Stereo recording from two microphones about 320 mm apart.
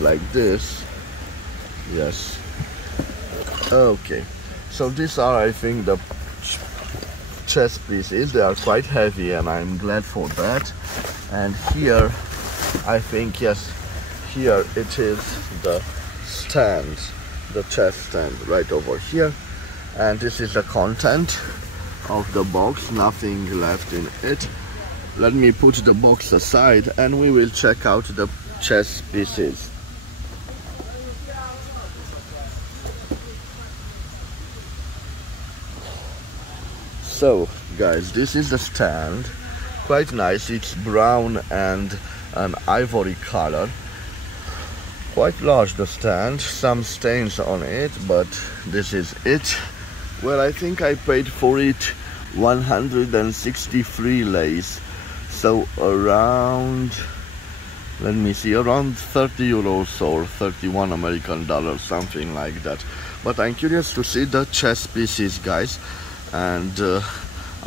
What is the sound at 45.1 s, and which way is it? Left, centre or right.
Speech, centre.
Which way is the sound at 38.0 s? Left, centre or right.
Centre.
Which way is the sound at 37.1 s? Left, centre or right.
Centre.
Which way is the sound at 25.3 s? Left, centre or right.
Right.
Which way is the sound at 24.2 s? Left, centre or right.
Centre.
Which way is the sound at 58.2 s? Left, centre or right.
Centre.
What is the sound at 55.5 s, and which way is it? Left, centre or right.
Speech, centre.